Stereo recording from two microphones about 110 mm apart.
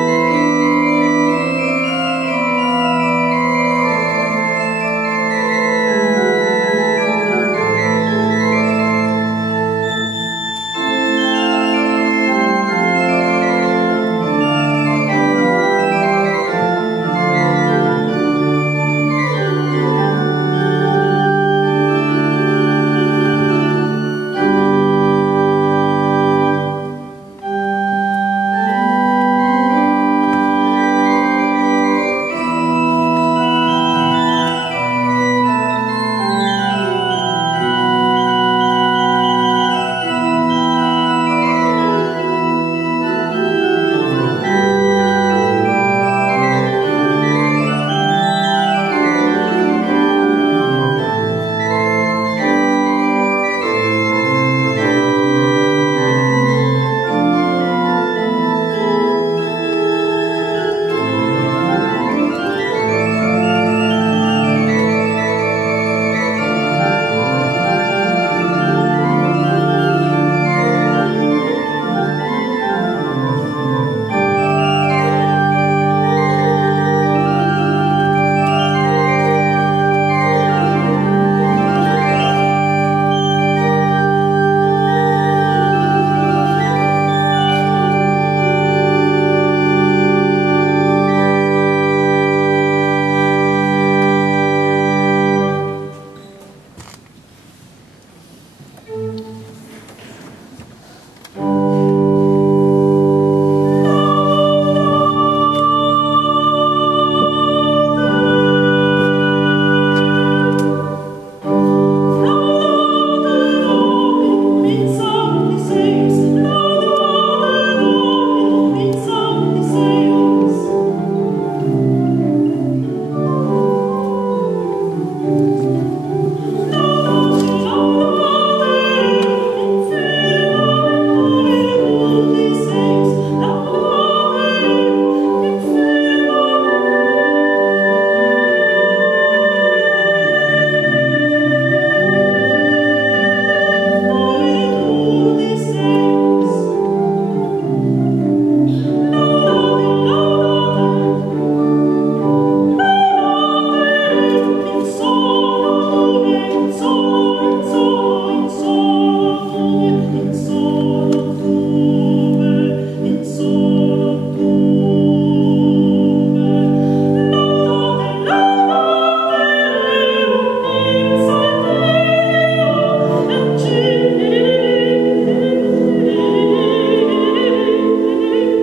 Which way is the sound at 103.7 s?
Centre (ahead or behind).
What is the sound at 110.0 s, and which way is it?
Music, 5° left (ahead or behind).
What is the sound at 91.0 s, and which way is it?
Organ, centre (ahead or behind).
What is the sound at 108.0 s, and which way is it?
Organ, centre (ahead or behind).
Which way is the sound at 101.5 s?
15° right (ahead or behind).